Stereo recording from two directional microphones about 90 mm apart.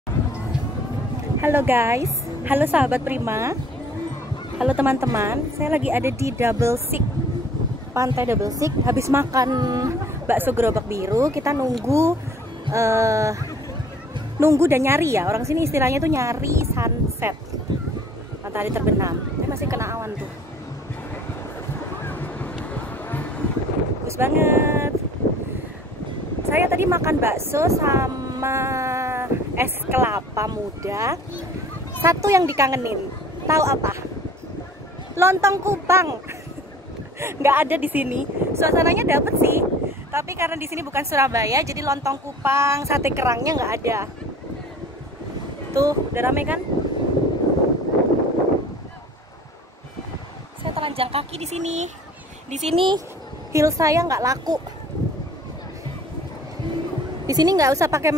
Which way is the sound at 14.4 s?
30° right (ahead or behind).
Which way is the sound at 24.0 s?
30° right (ahead or behind).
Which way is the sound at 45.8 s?
40° right (ahead or behind).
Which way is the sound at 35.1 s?
30° right (ahead or behind).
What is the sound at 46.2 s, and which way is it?
Speech, 20° right (ahead or behind).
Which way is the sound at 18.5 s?
25° right (ahead or behind).